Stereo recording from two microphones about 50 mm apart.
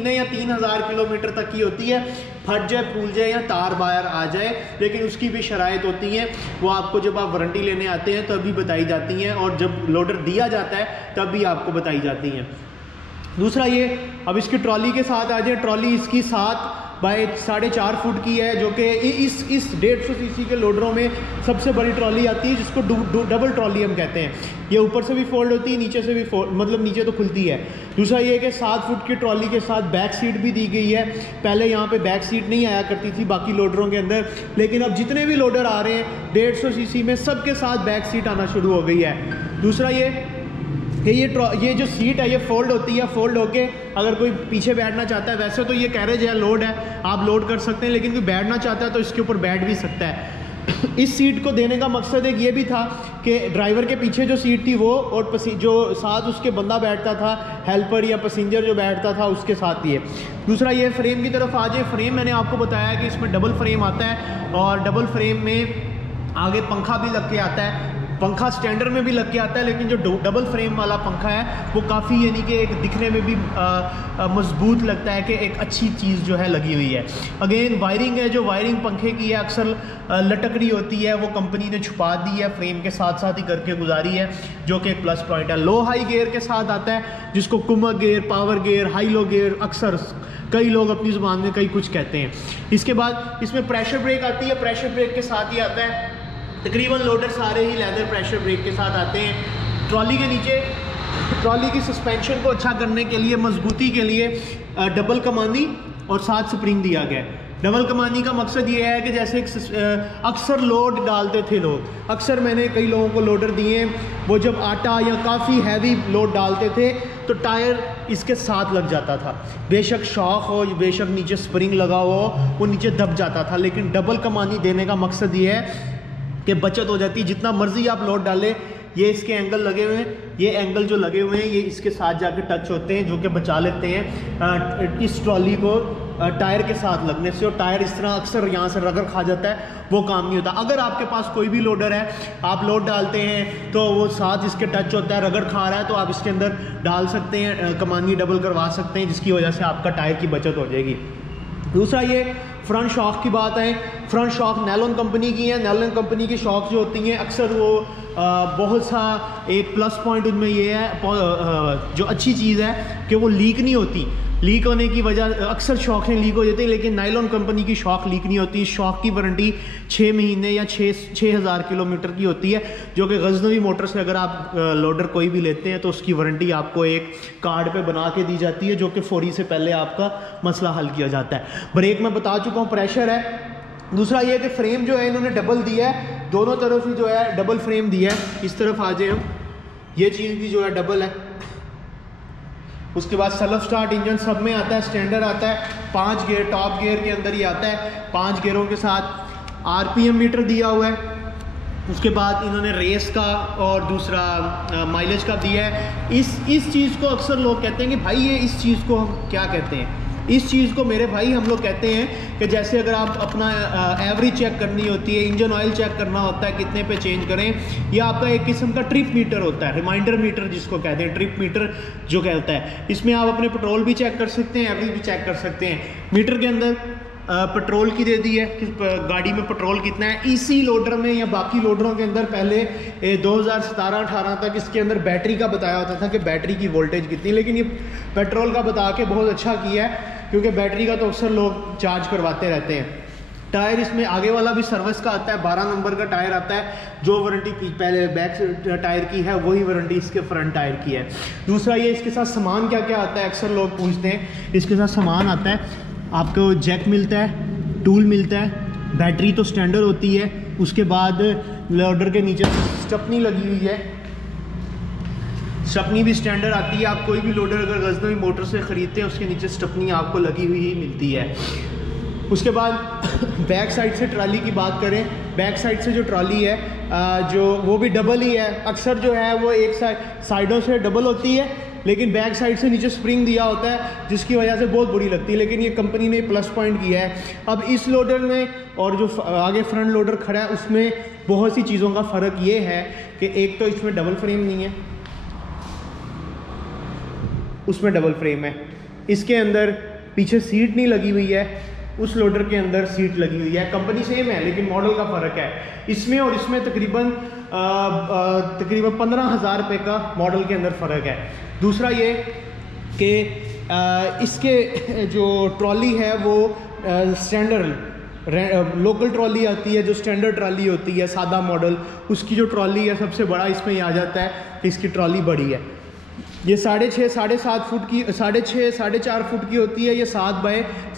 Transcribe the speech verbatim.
या तीन हज़ार किलोमीटर तक की होती है, फट जाए, फूल जाए या तार बाहर आ जाए, लेकिन उसकी भी शराइत होती हैं, वो आपको जब आप वारंटी लेने आते हैं तब भी बताई जाती हैं, और जब लोडर दिया जाता है तब भी आपको बताई जाती हैं। दूसरा ये, अब इसकी ट्रॉली के साथ आ जाए। ट्रॉली इसकी सात बाई साढ़े चार फुट की है, जो कि इस इस डेढ़ सौ सी सी के लोडरों में सबसे बड़ी ट्रॉली आती है, जिसको डू, डू, डबल ट्रॉली हम कहते हैं। ये ऊपर से भी फोल्ड होती है, नीचे से भी फोल्ड, मतलब नीचे तो खुलती है। दूसरा ये कि सात फुट की ट्रॉली के साथ बैक सीट भी दी गई है। पहले यहाँ पे बैक सीट नहीं आया करती थी बाकी लोडरों के अंदर, लेकिन अब जितने भी लोडर आ रहे हैं डेढ़ सौ सी सी में सबके साथ बैक सीट आना शुरू हो गई है। दूसरा ये कि ये ये जो सीट है ये फोल्ड होती है, फोल्ड होके अगर कोई पीछे बैठना चाहता है, वैसे तो ये कैरेज है, लोड है, आप लोड कर सकते हैं, लेकिन कोई बैठना चाहता है तो इसके ऊपर बैठ भी सकता है। इस सीट को देने का मकसद एक ये भी था कि ड्राइवर के पीछे जो सीट थी वो, और जो साथ उसके बंदा बैठता था, हेल्पर या पैसेंजर जो बैठता था, उसके साथ ही है। दूसरा ये फ्रेम की तरफ आ जाए। फ्रेम मैंने आपको बताया कि इसमें डबल फ्रेम आता है, और डबल फ्रेम में आगे पंखा भी लग के आता है। पंखा स्टैंडर्ड में भी लग के आता है, लेकिन जो डबल फ्रेम वाला पंखा है वो काफ़ी यानी कि एक दिखने में भी मजबूत लगता है कि एक अच्छी चीज़ जो है लगी हुई है। अगेन वायरिंग है, जो वायरिंग पंखे की है अक्सर लटक रही होती है, वो कंपनी ने छुपा दी है, फ्रेम के साथ साथ ही करके गुजारी है, जो कि एक प्लस पॉइंट है। लो हाई गेयर के साथ आता है, जिसको कुमक gear, power gear, high low gear अक्सर कई लोग अपनी ज़ुबान में कई कुछ कहते हैं। इसके बाद इसमें प्रेशर ब्रेक आती है, प्रेशर ब्रेक के साथ ही आता है। तकरीबन लोडर सारे ही लेदर प्रेशर ब्रेक के साथ आते हैं। ट्रॉली के नीचे ट्रॉली की सस्पेंशन को अच्छा करने के लिए, मजबूती के लिए डबल कमानी और साथ स्प्रिंग दिया गया है। डबल कमानी का मकसद ये है कि जैसे अक्सर लोड डालते थे लोग, अक्सर मैंने कई लोगों को लोडर दिए, वो जब आटा या काफ़ी हैवी लोड डालते थे तो टायर इसके साथ लग जाता था, बेशक शॉक हो, बेशक नीचे स्प्रिंग लगा हो, वो नीचे दब जाता था। लेकिन डबल कमानी देने का मकसद ये है कि बचत हो जाती है, जितना मर्जी आप लोड डालें। ये इसके एंगल लगे हुए हैं, ये एंगल जो लगे हुए हैं ये इसके साथ जाके टच होते हैं, जो कि बचा लेते हैं इस ट्रॉली को टायर के साथ लगने से, और टायर इस तरह अक्सर यहाँ से रगड़ खा जाता है, वो काम नहीं होता। अगर आपके पास कोई भी लोडर है, आप लोड डालते हैं तो वो साथ इसके टच होता है, रगड़ खा रहा है, तो आप इसके अंदर डाल सकते हैं, कमानी डबल करवा सकते हैं, जिसकी वजह से आपका टायर की बचत हो जाएगी। दूसरा ये फ्रंट शॉक की बात है। फ्रंट शॉक नैलोन कंपनी की है। नैलोन कंपनी की शॉक जो होती हैं अक्सर वो आ, बहुत सा एक प्लस पॉइंट उनमें ये है, आ, जो अच्छी चीज़ है कि वो लीक नहीं होती। लीक होने की वजह अक्सर शॉकें लीक हो जाती हैं, लेकिन नायलॉन कंपनी की शॉक लीक नहीं होती। शॉक की वारंटी छः महीने या छः छः हज़ार किलोमीटर की होती है, जो कि गज़नवी मोटर से अगर आप लोडर कोई भी लेते हैं तो उसकी वारंटी आपको एक कार्ड पे बना के दी जाती है, जो कि फौरी से पहले आपका मसला हल किया जाता है। ब्रेक में बता चुका हूँ प्रेशर है। दूसरा ये कि फ्रेम जो है इन्होंने डबल दिया है, दोनों तरफ ही जो है डबल फ्रेम दिया है। इस तरफ आ जाए हम, ये चीज़ भी जो है डबल है। उसके बाद सेल्फ स्टार्ट इंजन सब में आता है, स्टैंडर्ड आता है, पाँच गियर टॉप गियर के अंदर ही आता है, पाँच गियरों के साथ आरपीएम मीटर दिया हुआ है। उसके बाद इन्होंने रेस का और दूसरा माइलेज का दिया है। इस इस चीज़ को अक्सर लोग कहते हैं कि भाई ये इस चीज़ को हम क्या कहते हैं, इस चीज़ को मेरे भाई हम लोग कहते हैं कि जैसे अगर आप अपना एवरेज चेक करनी होती है, इंजन ऑयल चेक करना होता है कितने पे चेंज करें, या आपका एक किस्म का ट्रिप मीटर होता है, रिमाइंडर मीटर जिसको कहते हैं, ट्रिप मीटर जो कहता है। इसमें आप अपने पेट्रोल भी चेक कर सकते हैं, एवरेज भी चेक कर सकते हैं। मीटर के अंदर पेट्रोल की दे दी है कि गाड़ी में पेट्रोल कितना है। इसी लोडर में या बाकी लोडरों के अंदर पहले दो हज़ार सतारह अठारह तक इसके अंदर बैटरी का बताया होता था कि बैटरी की वोल्टेज कितनी, लेकिन ये पेट्रोल का बता के बहुत अच्छा किया है, क्योंकि बैटरी का तो अक्सर लोग चार्ज करवाते रहते हैं। टायर इसमें आगे वाला भी सर्विस का आता है, बारह नंबर का टायर आता है। जो वारंटी पहले बैक टायर की है वही वारंटी इसके फ्रंट टायर की है। दूसरा ये इसके साथ सामान क्या क्या आता है, अक्सर लोग पूछते हैं। इसके साथ सामान आता है, आपको जैक मिलता है, टूल मिलता है, बैटरी तो स्टैंडर्ड होती है। उसके बाद लोडर के नीचे स्टपनी लगी हुई है, स्टपनी भी स्टैंडर्ड आती है। आप कोई भी लोडर अगर गज़नवी मोटर से ख़रीदते हैं उसके नीचे स्टपनी आपको लगी हुई ही मिलती है। उसके बाद बैक साइड से ट्राली की बात करें, बैक साइड से जो ट्राली है जो वो भी डबल ही है। अक्सर जो है वो एक साइड साइडों से डबल होती है, लेकिन बैक साइड से नीचे स्प्रिंग दिया होता है, जिसकी वजह से बहुत बुरी लगती है, लेकिन ये कंपनी ने प्लस पॉइंट किया है। अब इस लोडर में और जो आगे फ्रंट लोडर खड़ा है उसमें बहुत सी चीज़ों का फ़र्क ये है कि एक तो इसमें डबल फ्रेम नहीं है, उसमें डबल फ्रेम है। इसके अंदर पीछे सीट नहीं लगी हुई है, उस लोडर के अंदर सीट लगी हुई है। कंपनी सेम है लेकिन मॉडल का फ़र्क है इसमें और इसमें। तकरीबन तकरीबन पंद्रह हज़ार रुपये का मॉडल के अंदर फ़र्क है। दूसरा ये कि इसके जो ट्रॉली है वो स्टैंडर्ड लोकल ट्रॉली आती है, जो स्टैंडर्ड ट्रॉली होती है सादा मॉडल, उसकी जो ट्रॉली है सबसे बड़ा इसमें ये आ जाता है कि इसकी ट्रॉली बड़ी है। ये साढ़े छः साढ़े सात फुट की साढ़े छः साढ़े चार फुट की होती है, ये सात बाय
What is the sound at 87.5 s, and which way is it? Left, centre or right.
Speech, right.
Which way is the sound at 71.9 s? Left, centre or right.
Right.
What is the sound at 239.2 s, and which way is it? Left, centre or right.
A man's voice, right.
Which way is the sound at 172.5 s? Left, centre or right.
Right.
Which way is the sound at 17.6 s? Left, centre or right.
Left.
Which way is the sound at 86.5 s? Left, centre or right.
Right.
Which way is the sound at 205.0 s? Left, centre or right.
Right.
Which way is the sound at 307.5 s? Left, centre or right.
Right.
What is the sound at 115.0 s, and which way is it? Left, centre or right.
Speech, right.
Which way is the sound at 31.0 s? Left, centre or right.
Right.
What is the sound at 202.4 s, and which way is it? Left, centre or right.
Speech, right.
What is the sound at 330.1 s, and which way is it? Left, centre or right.
A man's voice, right.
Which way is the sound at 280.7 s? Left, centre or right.
Right.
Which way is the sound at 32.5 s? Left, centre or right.
Right.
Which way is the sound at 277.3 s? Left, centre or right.
Right.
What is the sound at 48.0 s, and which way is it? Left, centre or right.
A man's voice, right.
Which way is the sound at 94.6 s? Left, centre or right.
Right.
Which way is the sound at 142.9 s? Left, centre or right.
Right.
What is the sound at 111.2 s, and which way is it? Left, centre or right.
A man's voice, right.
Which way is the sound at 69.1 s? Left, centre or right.
Right.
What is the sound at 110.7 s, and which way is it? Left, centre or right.
A man's voice, right.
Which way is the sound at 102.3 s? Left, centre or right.
Centre.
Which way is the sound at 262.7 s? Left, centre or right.
Right.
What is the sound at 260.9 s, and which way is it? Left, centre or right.
A man's voice, right.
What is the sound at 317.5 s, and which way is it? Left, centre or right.
A man's voice, right.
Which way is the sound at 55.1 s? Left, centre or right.
Right.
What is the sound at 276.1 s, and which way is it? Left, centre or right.
A man's voice, right.